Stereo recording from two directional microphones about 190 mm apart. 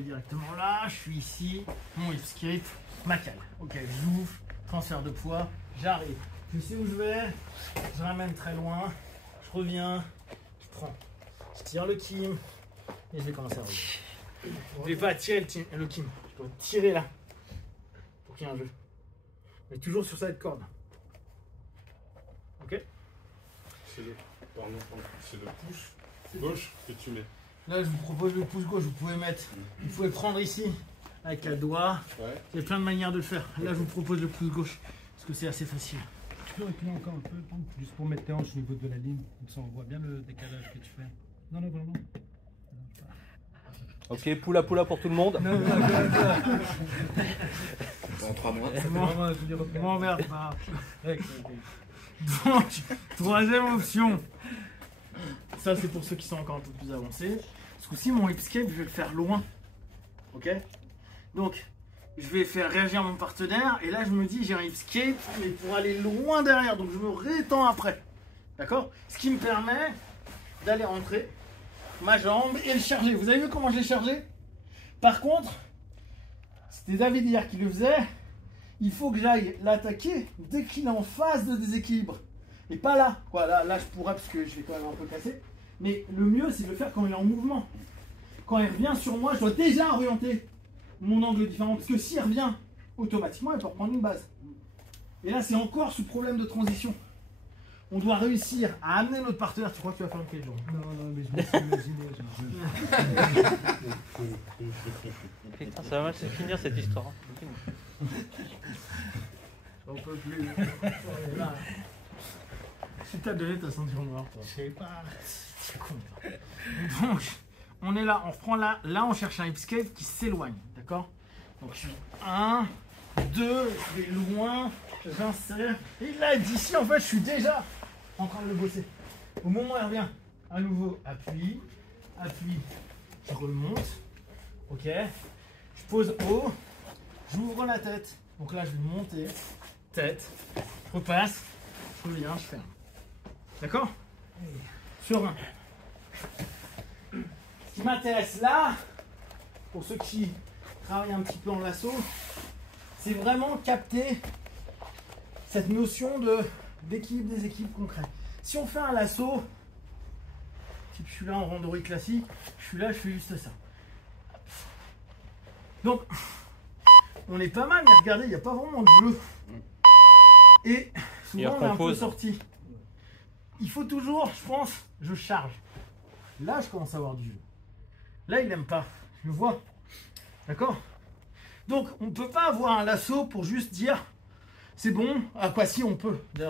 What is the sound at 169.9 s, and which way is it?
Alarm clock, 60° right (ahead or behind).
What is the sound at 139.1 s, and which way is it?
Speech, 15° right (ahead or behind).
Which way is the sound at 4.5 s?
15° right (ahead or behind).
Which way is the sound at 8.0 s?
10° right (ahead or behind).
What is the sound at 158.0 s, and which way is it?
Speech, 20° right (ahead or behind).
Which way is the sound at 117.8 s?
5° right (ahead or behind).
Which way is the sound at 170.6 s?
10° right (ahead or behind).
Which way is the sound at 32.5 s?
Centre (ahead or behind).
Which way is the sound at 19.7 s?
10° right (ahead or behind).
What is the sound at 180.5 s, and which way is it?
Speech, 5° right (ahead or behind).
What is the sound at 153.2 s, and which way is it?
Speech, 30° right (ahead or behind).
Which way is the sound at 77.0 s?
25° right (ahead or behind).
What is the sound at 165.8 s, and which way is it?
Speech, 15° right (ahead or behind).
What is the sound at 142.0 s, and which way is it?
Speech, 10° left (ahead or behind).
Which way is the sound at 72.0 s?
25° right (ahead or behind).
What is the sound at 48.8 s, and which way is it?
Speech, centre (ahead or behind).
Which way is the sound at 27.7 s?
25° left (ahead or behind).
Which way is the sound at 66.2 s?
5° right (ahead or behind).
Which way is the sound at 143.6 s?
5° left (ahead or behind).